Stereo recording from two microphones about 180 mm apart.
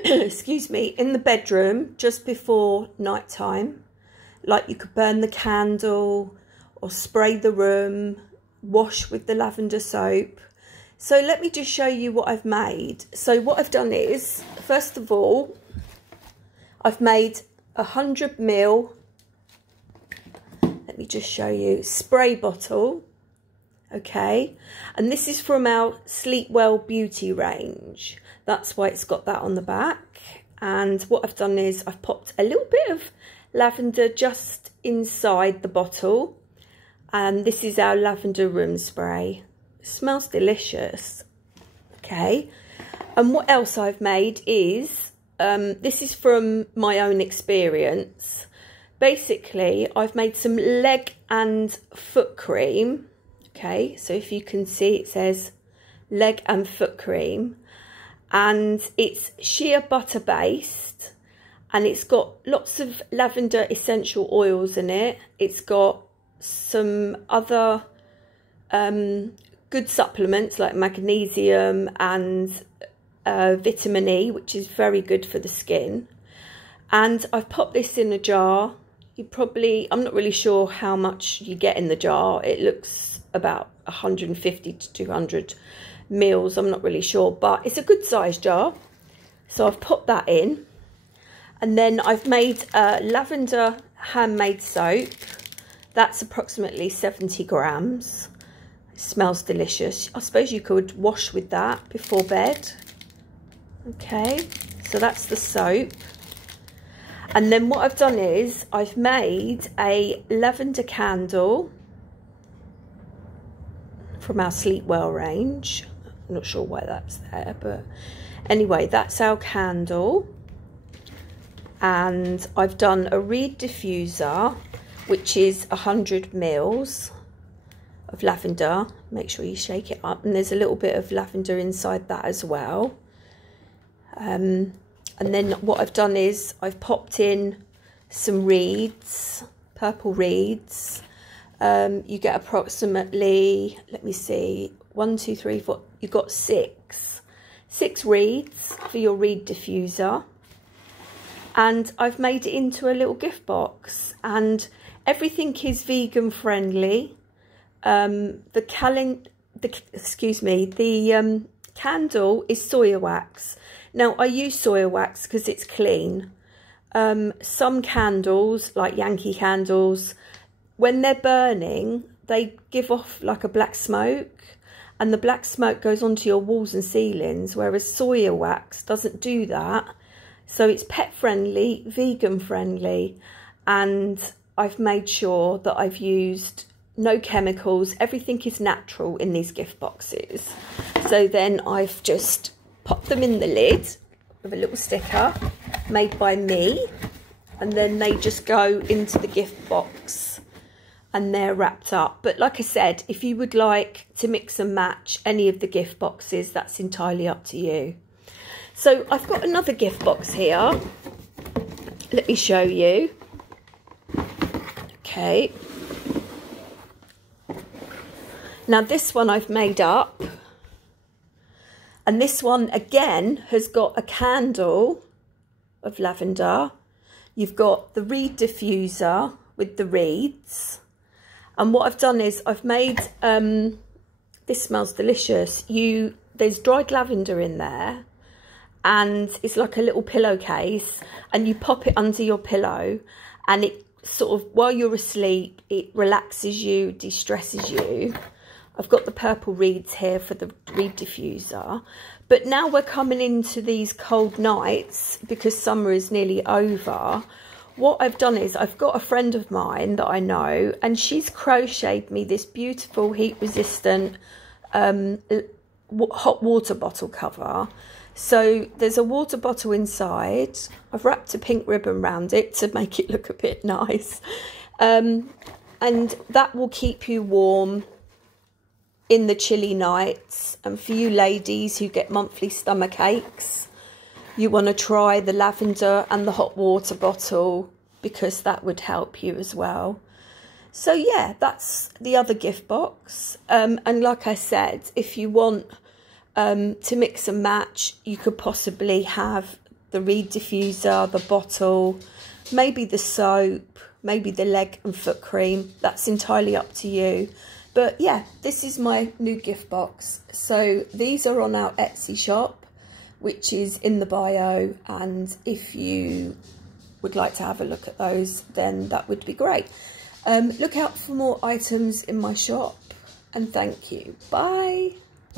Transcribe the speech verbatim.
excuse me, in the bedroom just before night time. Like you could burn the candle or spray the room, wash with the lavender soap. So let me just show you what I've made. So what I've done is, first of all, I've made a hundred mil, let me just show you, spray bottle. Okay, and this is from our Sleep Well Beauty range. That's why it's got that on the back. And what I've done is I've popped a little bit of lavender just inside the bottle. And this is our lavender room spray. It smells delicious. Okay, and what else I've made is, um, this is from my own experience. Basically, I've made some leg and foot cream. Okay, so if you can see, it says leg and foot cream, and it's shea butter based, and it's got lots of lavender essential oils in it. It's got some other um, good supplements like magnesium and uh, vitamin E, which is very good for the skin. And I've popped this in a jar. You probably, I'm not really sure how much you get in the jar. It looks about one hundred fifty to two hundred mils, I'm not really sure, but it's a good size jar. So I've put that in, and then I've made a lavender handmade soap. That's approximately seventy grams. It smells delicious. I suppose you could wash with that before bed. Okay, so that's the soap. And then what I've done is I've made a lavender candle from our Sleep Well range. I'm not sure why that's there, but anyway, that's our candle. And I've done a reed diffuser, which is one hundred mils of lavender. Make sure you shake it up, and there's a little bit of lavender inside that as well. Um, and then what I've done is I've popped in some reeds, purple reeds. Um, you get approximately, let me see, one, two, three, four, you got six, six reeds for your reed diffuser. And I've made it into a little gift box, and everything is vegan friendly. Um, the calen, the excuse me, the um, candle is soya wax. Now I use soya wax because it's clean. Um, some candles, like Yankee candles, when they're burning, they give off like a black smoke, and the black smoke goes onto your walls and ceilings, whereas soya wax doesn't do that. So it's pet friendly, vegan friendly, and I've made sure that I've used no chemicals. Everything is natural in these gift boxes. So then I've just popped them in the lid with a little sticker made by me, and then they just go into the gift box and they're wrapped up. But like I said, if you would like to mix and match any of the gift boxes, that's entirely up to you. So I've got another gift box here. Let me show you. Okay. Now this one I've made up. And this one again has got a candle of lavender. You've got the reed diffuser with the reeds. And what I've done is I've made, um, this smells delicious. You, there's dried lavender in there, and it's like a little pillowcase, and you pop it under your pillow, and it sort of, while you're asleep, it relaxes you, de-stresses you. I've got the purple reeds here for the reed diffuser. But now we're coming into these cold nights because summer is nearly over. What I've done is I've got a friend of mine that I know, and she's crocheted me this beautiful heat resistant um, hot water bottle cover. So there's a water bottle inside. I've wrapped a pink ribbon around it to make it look a bit nice. Um, and that will keep you warm in the chilly nights. And for you ladies who get monthly stomach aches, you want to try the lavender and the hot water bottle, because that would help you as well. So yeah, that's the other gift box. Um, and like I said, if you want um, to mix and match, you could possibly have the reed diffuser, the bottle, maybe the soap, maybe the leg and foot cream. That's entirely up to you. But yeah, this is my new gift box. So these are on our Etsy shop, which is in the bio, and if you would like to have a look at those, then that would be great. Um, look out for more items in my shop, and thank you. Bye.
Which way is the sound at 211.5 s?
5° right (ahead or behind).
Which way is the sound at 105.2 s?
10° left (ahead or behind).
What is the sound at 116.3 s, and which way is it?
Speech, 5° right (ahead or behind).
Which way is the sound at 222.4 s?
15° right (ahead or behind).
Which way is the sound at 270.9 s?
20° left (ahead or behind).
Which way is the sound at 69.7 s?
5° right (ahead or behind).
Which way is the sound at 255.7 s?
5° right (ahead or behind).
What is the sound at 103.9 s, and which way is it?
A woman's voice, 5° right (ahead or behind).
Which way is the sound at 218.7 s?
10° right (ahead or behind).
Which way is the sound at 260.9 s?
5° right (ahead or behind).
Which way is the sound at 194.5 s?
10° left (ahead or behind).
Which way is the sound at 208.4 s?
10° right (ahead or behind).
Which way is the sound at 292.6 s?
10° right (ahead or behind).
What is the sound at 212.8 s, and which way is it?
A woman's voice, 10° right (ahead or behind).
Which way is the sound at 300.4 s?
15° right (ahead or behind).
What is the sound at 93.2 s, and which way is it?
A woman's voice, 5° right (ahead or behind).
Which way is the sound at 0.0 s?
15° right (ahead or behind).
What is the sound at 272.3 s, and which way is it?
Speech, centre (ahead or behind).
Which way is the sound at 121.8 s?
5° right (ahead or behind).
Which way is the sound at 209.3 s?
5° right (ahead or behind).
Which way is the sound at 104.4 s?
20° left (ahead or behind).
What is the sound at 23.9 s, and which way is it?
Speech, 10° right (ahead or behind).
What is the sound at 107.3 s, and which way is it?
A woman's voice, 5° right (ahead or behind).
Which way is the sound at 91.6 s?
5° right (ahead or behind).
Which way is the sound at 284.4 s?
5° left (ahead or behind).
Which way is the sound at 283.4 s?
25° left (ahead or behind).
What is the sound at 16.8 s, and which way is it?
Speech, 15° right (ahead or behind).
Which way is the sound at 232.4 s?
10° right (ahead or behind).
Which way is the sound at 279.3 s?
Centre (ahead or behind).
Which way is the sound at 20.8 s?
15° right (ahead or behind).